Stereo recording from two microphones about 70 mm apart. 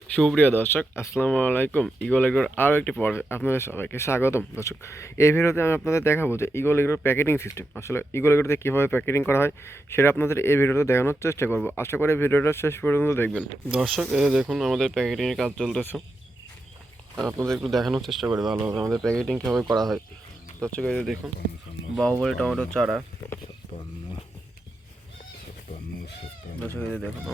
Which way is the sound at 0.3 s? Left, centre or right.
Left.